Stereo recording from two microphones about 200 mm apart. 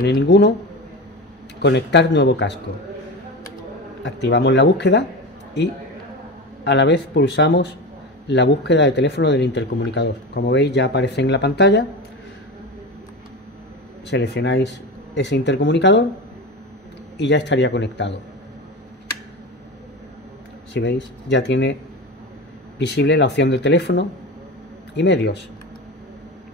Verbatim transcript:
No hay ninguno. Conectar nuevo casco. Activamos la búsqueda y a la vez pulsamos la búsqueda de teléfono del intercomunicador. Como veis, ya aparece en la pantalla. Seleccionáis ese intercomunicador y ya estaría conectado. Si veis, ya tiene visible la opción de teléfono y medios.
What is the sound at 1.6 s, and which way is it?
Speech, 60° left (ahead or behind).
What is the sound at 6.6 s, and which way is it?
Speech, 60° left (ahead or behind).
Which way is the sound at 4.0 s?
60° left (ahead or behind).